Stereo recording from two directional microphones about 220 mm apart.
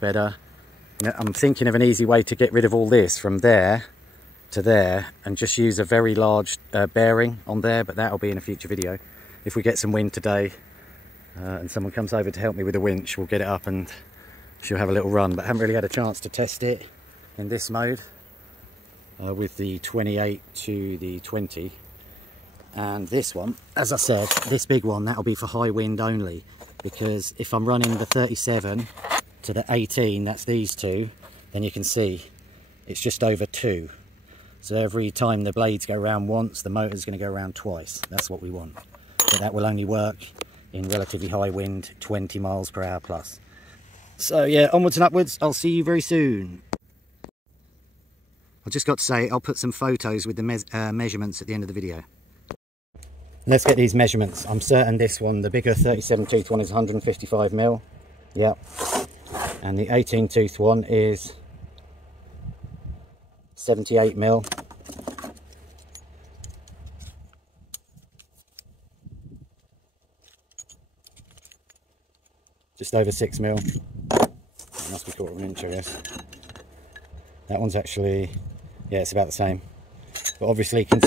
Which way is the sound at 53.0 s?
35° right (ahead or behind).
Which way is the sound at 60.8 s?
30° right (ahead or behind).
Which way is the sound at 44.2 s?
5° right (ahead or behind).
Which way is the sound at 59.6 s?
30° right (ahead or behind).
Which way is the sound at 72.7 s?
30° right (ahead or behind).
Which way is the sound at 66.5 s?
15° right (ahead or behind).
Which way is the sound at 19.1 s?
30° right (ahead or behind).